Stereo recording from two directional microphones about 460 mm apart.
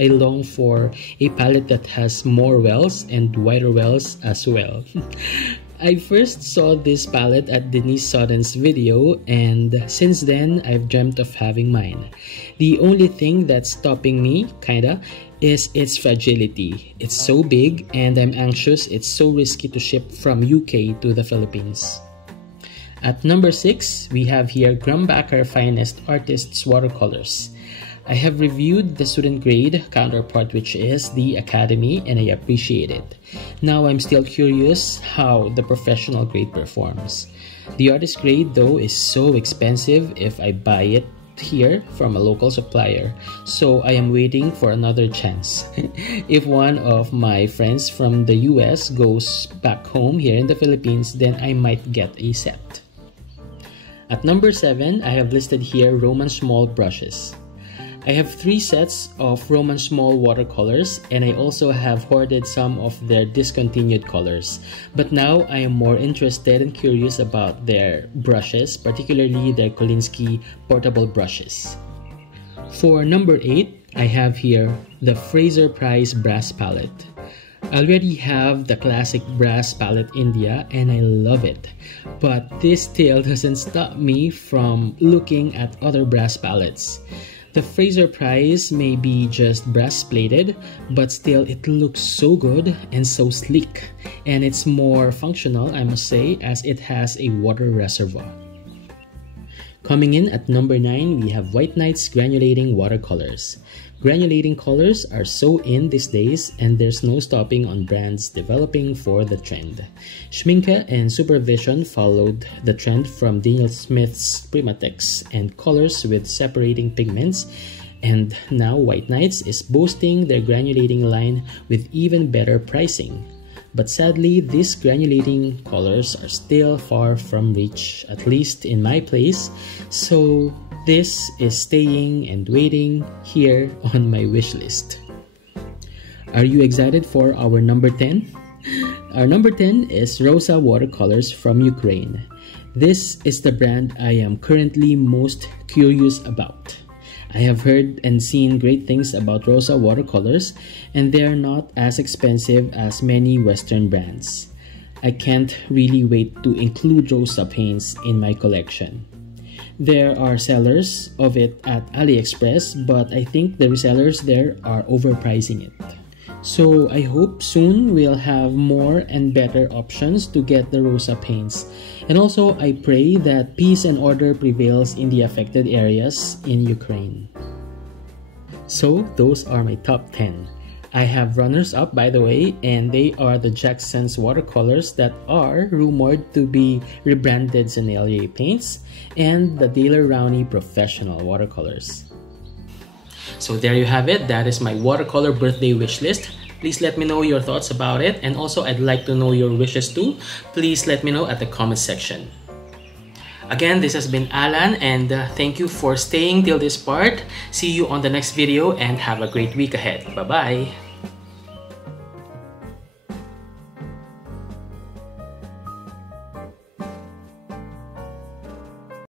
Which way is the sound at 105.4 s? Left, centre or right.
Left.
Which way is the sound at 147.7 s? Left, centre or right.
Left.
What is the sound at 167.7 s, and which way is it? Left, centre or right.
Speech, centre.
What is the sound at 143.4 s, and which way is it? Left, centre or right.
Speech, left.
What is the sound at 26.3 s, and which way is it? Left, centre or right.
Speech, centre.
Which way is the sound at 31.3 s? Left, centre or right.
Left.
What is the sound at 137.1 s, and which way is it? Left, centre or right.
Speech, left.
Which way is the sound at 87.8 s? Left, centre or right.
Centre.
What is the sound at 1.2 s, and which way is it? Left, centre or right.
Speech, centre.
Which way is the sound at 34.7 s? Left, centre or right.
Centre.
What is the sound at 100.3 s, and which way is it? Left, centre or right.
Speech, left.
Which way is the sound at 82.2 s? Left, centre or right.
Centre.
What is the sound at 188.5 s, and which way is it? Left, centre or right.
Speech, centre.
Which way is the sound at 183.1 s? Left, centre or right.
Centre.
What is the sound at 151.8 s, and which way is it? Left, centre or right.
Speech, centre.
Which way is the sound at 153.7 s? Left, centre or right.
Left.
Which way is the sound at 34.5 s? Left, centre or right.
Left.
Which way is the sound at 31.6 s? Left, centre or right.
Centre.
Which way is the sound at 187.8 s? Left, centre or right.
Left.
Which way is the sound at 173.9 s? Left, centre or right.
Left.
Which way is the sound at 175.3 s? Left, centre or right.
Left.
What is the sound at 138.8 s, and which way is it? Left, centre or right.
Music, left.